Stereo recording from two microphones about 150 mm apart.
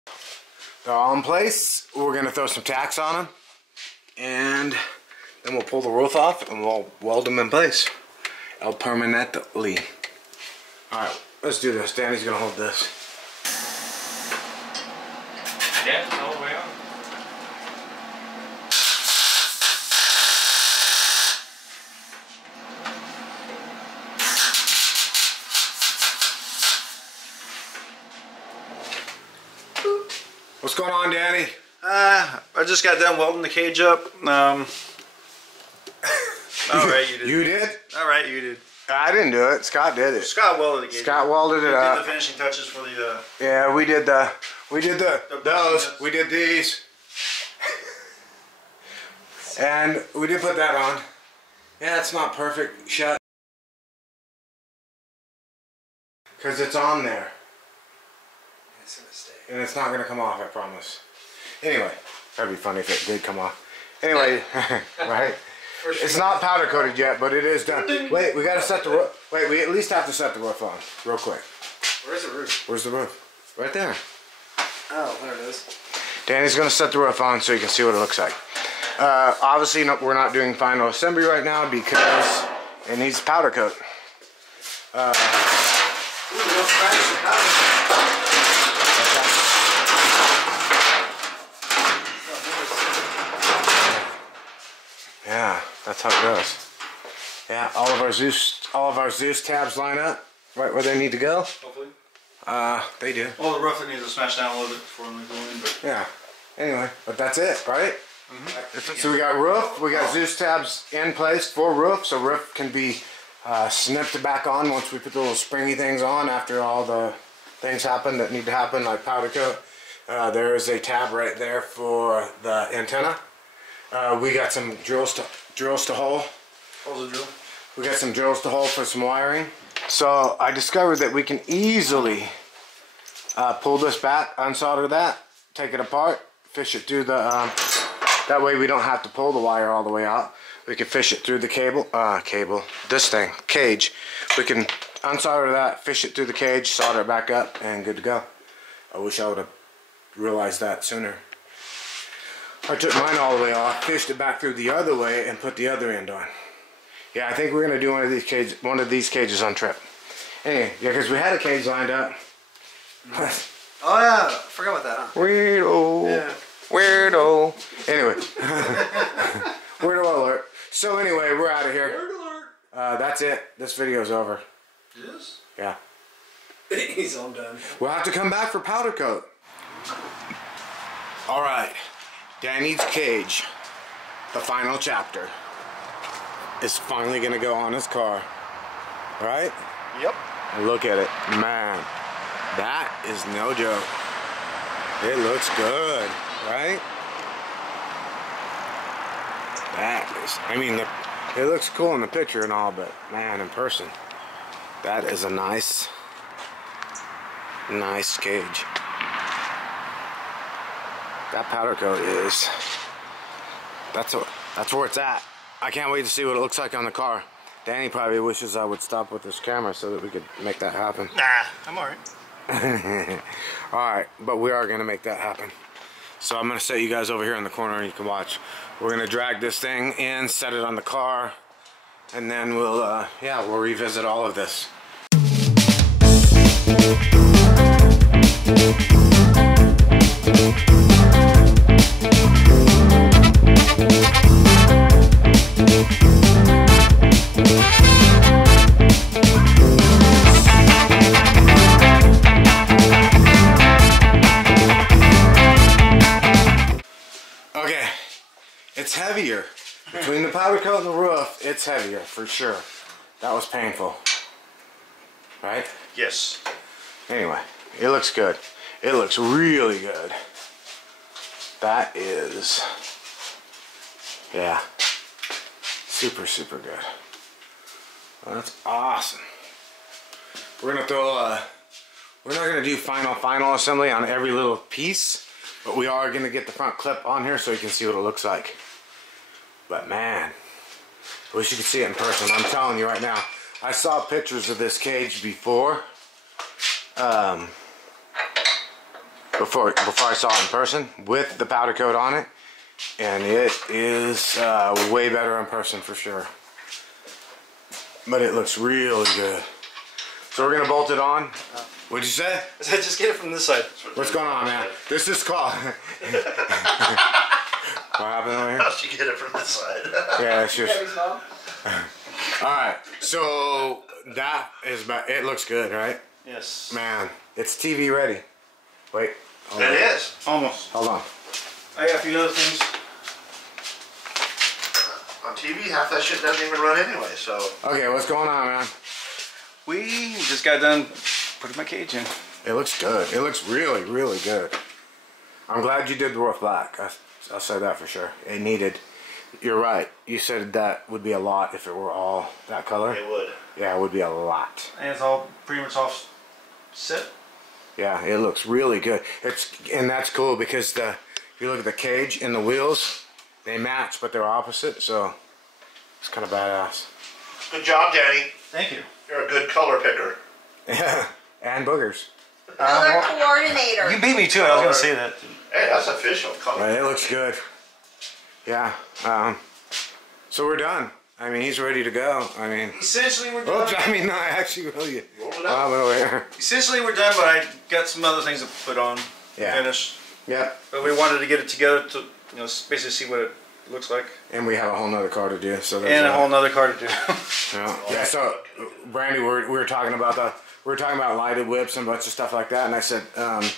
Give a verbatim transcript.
They're all in place. We're going to throw some tacks on them. And then we'll pull the roof off and we'll weld them in place. El permanently. Alright, let's do this. Danny's going to hold this. Yeah, it's all the way on. What's going on, Danny? Uh, I just got done welding the cage up. Um, all right, you did. You did? All right, you did. I didn't do it. Scott did it. Scott welded the cage. Scott welded it up. Did the finishing touches for the. Uh, yeah, we did the. We did the. the those. We did these. And we did put that on. Yeah, it's not perfect shut. Because it's on there. It's a mistake. And it's not going to come off, I promise. Anyway, that'd be funny if it did come off. Anyway, right? Sure. It's not powder coated yet, but it is done. Wait, we got to set the roof. Wait, we at least have to set the roof on, real quick. Where's the roof? Where's the roof? Right there. Oh, there it is. Danny's going to set the roof on so you can see what it looks like. Uh, obviously, no, we're not doing final assembly right now because it needs powder coat. Uh, Ooh, no powder. Yeah, that's how it goes. Yeah, all of our Zeus, all of our Zeus tabs line up right where they need to go. Hopefully. Uh, they do. Well, the roof needs to smash down a little bit before they go in, but yeah. Anyway, but that's it, right? Mm-hmm. So we got roof, we got Zeus tabs in place for roof, so roof can be uh, snipped back on once we put the little springy things on after all the things happen that need to happen, like powder coat. Uh, there is a tab right there for the antenna. Uh, we got some drills to drills to hole. Holes to drill. We got some drills to hole for some wiring. So I discovered that we can easily uh, pull this back, unsolder that, take it apart, fish it through the. Um, that way we don't have to pull the wire all the way out. We can fish it through the cable. Uh, cable. This thing, cage. We can unsolder that, fish it through the cage, solder it back up, and good to go. I wish I would have realized that sooner. I took mine all the way off, fished it back through the other way, and put the other end on. Yeah, I think we're gonna do one of these cages, one of these cages on trip. Anyway, yeah, because we had a cage lined up. Oh yeah, I forgot about that. Huh? Weirdo. Yeah. Weirdo. Anyway, weirdo alert. So anyway, we're out of here. Weirdo alert. Uh, that's it. This video's over. It is? Yeah. He's all done. We'll have to come back for powder coat. All right. Danny's cage, the final chapter, is finally gonna go on his car, right? Yep. And look at it, man, that is no joke. It looks good, right? That is, I mean, the, it looks cool in the picture and all, but man, in person, That is a nice, nice cage. That powder coat is, that's, a, that's where it's at. I can't wait to see what it looks like on the car. Danny probably wishes I would stop with this camera so that we could make that happen. Nah, I'm alright. Alright, but we are going to make that happen. So I'm going to set you guys over here in the corner and you can watch. We're going to drag this thing in, set it on the car, and then we'll, uh, yeah, we'll revisit all of this. Okay, it's heavier. Between the powder coat and the roof, it's heavier for sure. That was painful. Right? Yes. Anyway, it looks good. It looks really good. That is, yeah, super, super good. Well, that's awesome. We're gonna throw a, we're not gonna do final, final assembly on every little piece, but we are gonna get the front clip on here so you can see what it looks like. But man, I wish you could see it in person. I'm telling you right now, I saw pictures of this cage before, um, before before I saw it in person with the powder coat on it, and it is uh, way better in person for sure. But it looks really good. So we're gonna bolt it on. What'd you say? I said just get it from this side. What's going on, man? This is called. What happened over here? How'd you get it from this side? Yeah, it's just. Alright, so that is about, it looks good, right? Yes. Man, it's T V ready. Wait. It on. is. Almost. Hold on. I got a few other things. On T V, half that shit doesn't even run anyway, so. Okay, what's going on, man? We just got done putting my cage in. It looks good. It looks really, really good. I'm glad you did the roof black. I, I'll say that for sure. It needed. You're right. You said that would be a lot if it were all that color. It would. Yeah, it would be a lot. And it's all pretty much all set. Yeah, it looks really good. It's and that's cool because the if you look at the cage and the wheels, they match, but they're opposite. So it's kind of badass. Good job, Danny. Thank you. You're a good color picker. Yeah, and boogers. Color um, coordinator. You beat me too. I was gonna say that. Hey, that's official. Color. Right, it looks good. Yeah. Um, so we're done. I mean, he's ready to go. I mean, essentially we're done. Oops, I mean, no, I actually will you. Roll it up. Oh, over here. Essentially we're done, but I got some other things to put on. Yeah. Finish. Yeah. But we wanted to get it together to, you know, basically see what it looks like. And we have a whole nother car to do. So. And a whole nother car to do. Yeah. Yeah. So, Brandy, we were, we were talking about the. We were talking about lighted whips and a bunch of stuff like that, and I said, um,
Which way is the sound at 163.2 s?
Centre (ahead or behind).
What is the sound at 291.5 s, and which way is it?
Speech, centre (ahead or behind).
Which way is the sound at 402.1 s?
25° right (ahead or behind).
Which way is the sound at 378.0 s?
Centre (ahead or behind).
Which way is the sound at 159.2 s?
Centre (ahead or behind).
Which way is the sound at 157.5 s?
20° right (ahead or behind).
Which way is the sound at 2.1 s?
5° right (ahead or behind).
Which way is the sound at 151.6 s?
Centre (ahead or behind).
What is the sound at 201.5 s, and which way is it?
Speech, 15° right (ahead or behind).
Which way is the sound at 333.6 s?
Centre (ahead or behind).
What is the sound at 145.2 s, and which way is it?
Speech, 20° right (ahead or behind).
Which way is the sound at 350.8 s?
25° right (ahead or behind).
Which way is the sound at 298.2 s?
Centre (ahead or behind).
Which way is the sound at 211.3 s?
15° right (ahead or behind).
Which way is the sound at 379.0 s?
Centre (ahead or behind).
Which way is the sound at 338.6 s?
Centre (ahead or behind).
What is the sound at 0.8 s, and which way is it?
Speech, 15° right (ahead or behind).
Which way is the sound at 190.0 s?
Centre (ahead or behind).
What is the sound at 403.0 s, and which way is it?
Speech, centre (ahead or behind).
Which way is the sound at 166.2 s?
Centre (ahead or behind).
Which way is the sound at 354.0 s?
20° right (ahead or behind).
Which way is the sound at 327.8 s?
20° right (ahead or behind).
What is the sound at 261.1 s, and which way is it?
Speech, centre (ahead or behind).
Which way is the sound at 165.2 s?
20° right (ahead or behind).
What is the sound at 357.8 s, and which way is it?
Speech, 20° right (ahead or behind).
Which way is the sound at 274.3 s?
20° right (ahead or behind).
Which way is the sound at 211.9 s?
5° left (ahead or behind).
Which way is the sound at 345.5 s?
20° right (ahead or behind).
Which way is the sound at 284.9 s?
5° right (ahead or behind).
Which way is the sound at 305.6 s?
5° right (ahead or behind).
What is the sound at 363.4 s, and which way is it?
Speech, 10° right (ahead or behind).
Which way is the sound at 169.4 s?
Centre (ahead or behind).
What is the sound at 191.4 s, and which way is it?
Speech, 25° right (ahead or behind).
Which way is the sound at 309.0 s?
Centre (ahead or behind).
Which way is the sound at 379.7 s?
Centre (ahead or behind).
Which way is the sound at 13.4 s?
Centre (ahead or behind).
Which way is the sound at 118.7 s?
Centre (ahead or behind).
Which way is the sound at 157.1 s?
5° right (ahead or behind).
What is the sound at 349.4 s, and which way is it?
Speech, 20° right (ahead or behind).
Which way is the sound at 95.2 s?
Centre (ahead or behind).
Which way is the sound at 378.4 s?
15° right (ahead or behind).